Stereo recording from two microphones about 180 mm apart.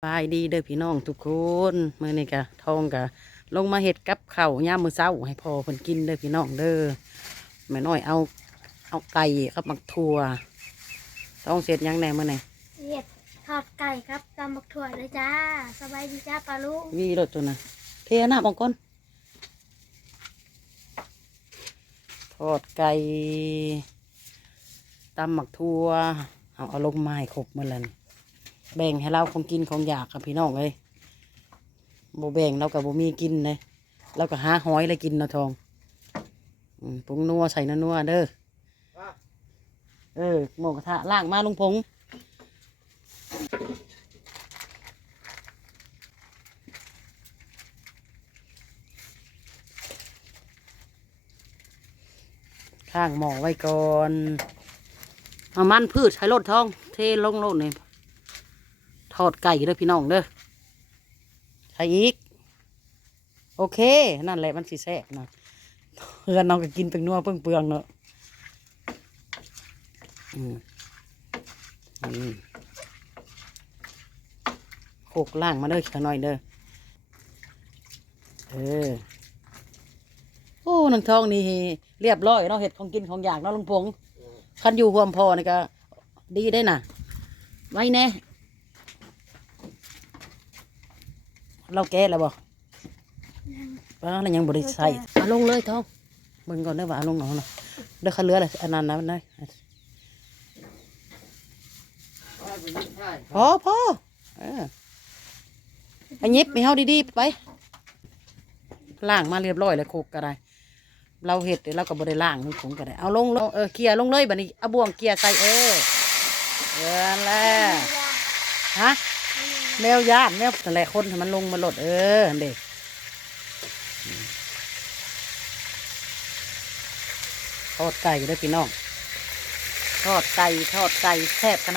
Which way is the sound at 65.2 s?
15° right (ahead or behind).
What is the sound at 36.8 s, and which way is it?
Speech, 20° right (ahead or behind).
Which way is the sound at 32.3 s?
20° right (ahead or behind).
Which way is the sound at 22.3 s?
10° right (ahead or behind).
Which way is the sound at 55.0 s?
15° left (ahead or behind).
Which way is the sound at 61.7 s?
5° right (ahead or behind).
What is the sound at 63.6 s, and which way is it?
Speech, 15° right (ahead or behind).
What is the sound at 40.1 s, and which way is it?
Speech, 35° right (ahead or behind).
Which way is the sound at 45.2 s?
5° left (ahead or behind).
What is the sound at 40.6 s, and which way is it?
Speech, 20° right (ahead or behind).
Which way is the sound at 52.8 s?
5° right (ahead or behind).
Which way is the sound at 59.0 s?
10° right (ahead or behind).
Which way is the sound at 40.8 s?
35° right (ahead or behind).